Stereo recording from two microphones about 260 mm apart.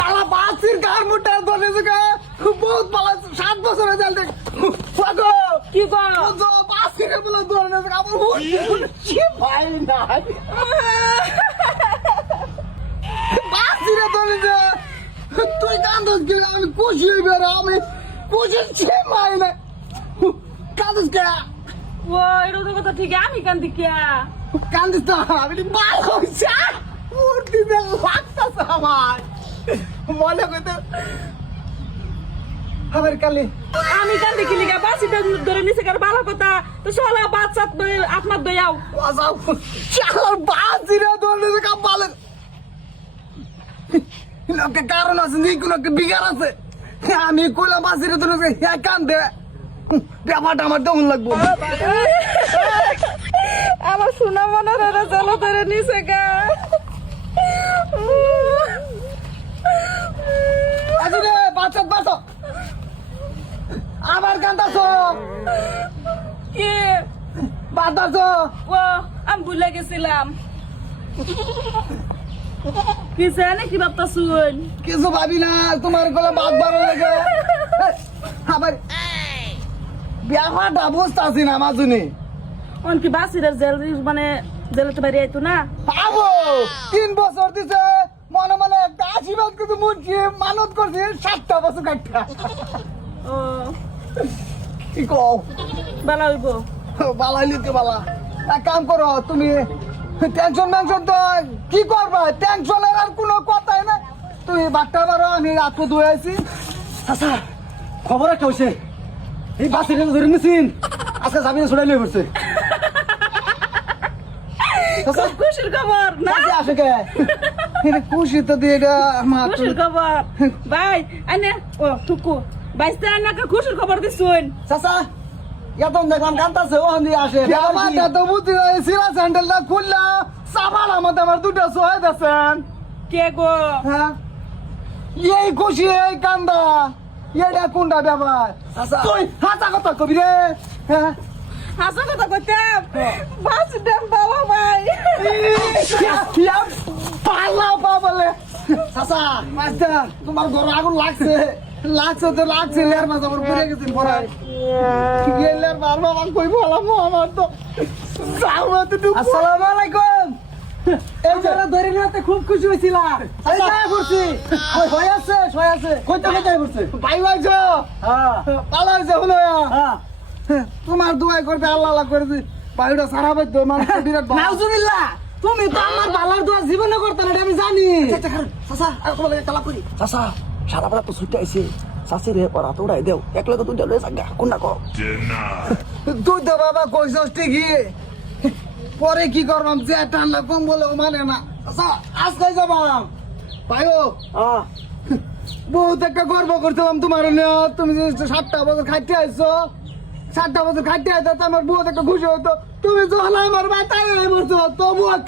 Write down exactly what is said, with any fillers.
আলা বাসির গার মুটা ধরে জগা বহুত পালা সাত বছর হয়ে যায় পাগো কি গো তো বাসির বলা ধরে না আমার কি ভাই না বাসির ধরে যে তুই কান্দস কে আমি খুশি হইবে রে আমি খুশি ছি মাই না কান্দস কে ও এরকম কথা ঠিক আমি কান্দি কে কান্দিস না আমি বাল হইছে উঠতে লাগতাছ আমার মনে কইতে আমার কালি আমি কান্দি কি লিগা বাসিটা ধরে নিছে কার ভালো কথা তো শালা বাচ্চা আপনার দয়াও যাও শালা বাসিরা ধরে কা ভালো লোকে কারণ আছে নি কোন বিগার আছে আমি কইলা বাসিরা ধরে হে কান্দে ব্যাপারটা আমার দম লাগবো আমার সোনা মনের রে চলো ধরে নিছে গা আজরে বাচ্চা বাচ্চা আমার কান্দাছো কে বাদাছো ও আমি ভুলে গেছিলাম কি জানে কি বাপটা শুন কিছু ভাবি না তোমার গলা বাদ বার লাগে আবার ব্যাপারটা বুঝতাছি না মাজুনি অন কি বাসিরের জেল মানে জেলতে বাইরে আইতো না পাবো তিন বছর দিছে মনে মনে একটা আশীর্বাদ কিন্তু মুনছি মানত করছি সাতটা বছর কাটটা ও কি কও বালা হইব বালা হইতে বালা এক কাম করো তুমি টেনশন মেনশন তো কি করবা টেনশনের আর কোনো কথাই না তুমি বাট্টা বারো আমি রাত ধুয়ে আছি আচ্ছা খবর একটা হইছে এই বাসের ধরে নিছিন আজকে যাবি না ছড়াই লই পড়ছে খুশির খবর না আসে কে খুশি তো দিয়ে খুশির খবর ভাই আনে ও টুকু বাইসতে আনাকে খুশির খবর দিছুন চাচা এত দেখলাম কান্তাছে ও দিয়ে আসে আমারটা তো বুঝি সিরা স্যান্ডেলটা খুললা সাবান আমাদের আমার দুটো সহায় দেন কে গো হ্যাঁ এই খুশি এই কান্দা এটা কোনটা ব্যাপার তুই হাসা কথা কবি রে হ্যাঁ হাসা কথা কইতাম বাস দেন বাবা ভাই ইয়া পালা বাবালে চাচা মাস্টার তোমার ঘর আগুন লাগছে লাগছে তো লাগছে লেয়ার মাছ আমার পড়ে গেছে পড়ায় গেলের বারবা বান কই বলাম আমার তো আসসালামু আলাইকুম এই যারা ধরে নিতে খুব খুশি হইছিলাম এই যায় করছি কই হই আছে হই আছে কইতে কইতে করছে ভাই ভাইছো হ্যাঁ পালা হইছে হলো হ্যাঁ তোমার দোয়াই করতে আল্লাহ আল্লাহ করেছি বাইটা সারা বাইতো মানে বিরাট নাউজুবিল্লাহ তুমি তো আমার বালার দোয়া জীবনে করতে না আমি জানি আচ্ছা চাচা আর তোমার লাগে কালা করি চাচা সারা বেলা তো ছুটে আইছে চাচি রে পড়া তো উড়াই দেও এক লগে দুইটা লয়ে জাগা কোনটা কর তুই তো বাবা কইছস ঠিকই পরে কি করবাম যে টানলা কম বলে মানে না আচ্ছা আজ কই যাবাম পাইও হ্যাঁ বহুত একটা গর্ব করছিলাম তোমার নিয়ে তুমি যে সাতটা বছর খাইতে আইছো সাতটা বছর খাইতে আইতো আমার বহুত একটা খুশি হতো তুমি যখন আমার বাতায় বলছো তবু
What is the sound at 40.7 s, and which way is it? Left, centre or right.
Speech, centre.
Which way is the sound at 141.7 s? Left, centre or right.
Centre.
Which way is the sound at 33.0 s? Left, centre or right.
Centre.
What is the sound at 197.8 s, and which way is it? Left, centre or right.
Speech, centre.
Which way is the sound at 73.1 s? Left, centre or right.
Centre.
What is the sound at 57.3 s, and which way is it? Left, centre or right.
Whimper, centre.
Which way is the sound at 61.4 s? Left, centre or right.
Centre.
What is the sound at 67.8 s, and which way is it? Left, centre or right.
Speech, centre.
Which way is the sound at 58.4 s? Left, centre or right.
Centre.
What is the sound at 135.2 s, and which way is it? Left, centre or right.
Speech, centre.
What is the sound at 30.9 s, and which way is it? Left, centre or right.
A man's voice, centre.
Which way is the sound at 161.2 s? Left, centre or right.
Centre.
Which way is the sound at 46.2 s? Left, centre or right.
Centre.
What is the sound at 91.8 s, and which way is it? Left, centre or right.
Speech, centre.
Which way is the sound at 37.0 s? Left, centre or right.
Centre.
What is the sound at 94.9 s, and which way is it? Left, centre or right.
A man's voice, centre.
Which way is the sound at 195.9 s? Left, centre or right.
Centre.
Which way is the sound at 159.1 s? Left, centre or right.
Centre.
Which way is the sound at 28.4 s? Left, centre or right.
Centre.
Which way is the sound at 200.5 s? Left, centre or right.
Centre.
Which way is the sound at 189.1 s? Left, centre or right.
Centre.